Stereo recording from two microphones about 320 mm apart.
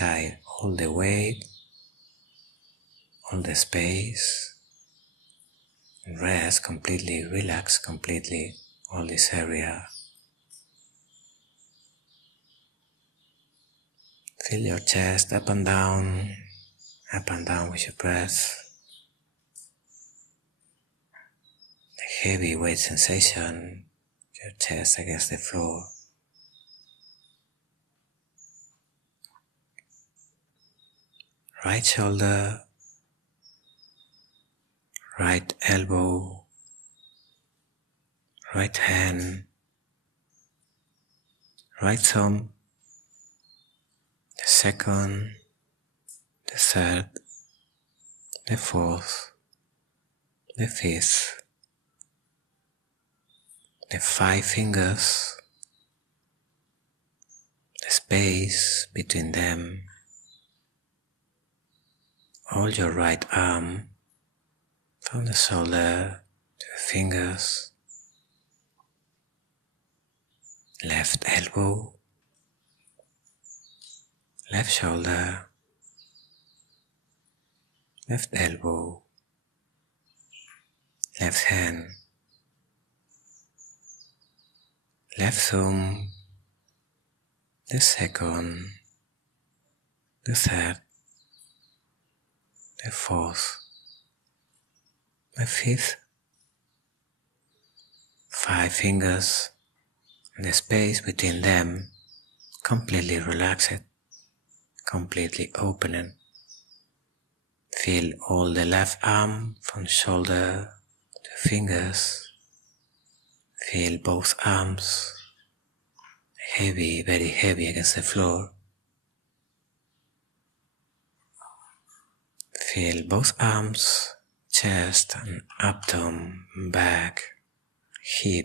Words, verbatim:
inside all the weight, all the space, and rest completely, relax completely all this area. Feel your chest up and down, up and down with your breath. The heavy weight sensation, your chest against the floor. Right shoulder, right elbow, right hand, right thumb, the second, the third, the fourth, the fifth, the five fingers, the space between them, all your right arm, from the shoulder to the fingers, left elbow, left shoulder, left elbow, left hand, left thumb, the second, the third, the fourth, the fifth, five fingers, and the space between them, completely relaxed, completely open. Feel all the left arm from shoulder to fingers. Feel both arms, heavy, very heavy against the floor. Feel both arms, chest and abdomen, back, hip,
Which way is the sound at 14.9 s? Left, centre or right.
Right.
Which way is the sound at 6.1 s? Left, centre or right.
Right.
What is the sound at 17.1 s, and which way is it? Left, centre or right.
Speech, right.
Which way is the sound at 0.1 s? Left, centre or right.
Right.